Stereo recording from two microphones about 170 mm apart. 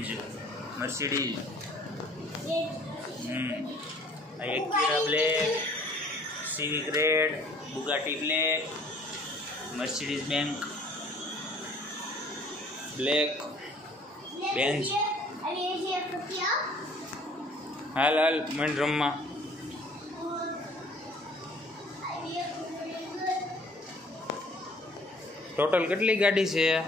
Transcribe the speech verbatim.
Mercedes. Hmm. Acura black, Civic red, Bugatti black, Mercedes Benz black, Benz. हाल हाल मन रम्मा total કેટલી ગાડી છે?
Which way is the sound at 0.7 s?
15° right (ahead or behind).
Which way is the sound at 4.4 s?
10° right (ahead or behind).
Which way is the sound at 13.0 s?
5° right (ahead or behind).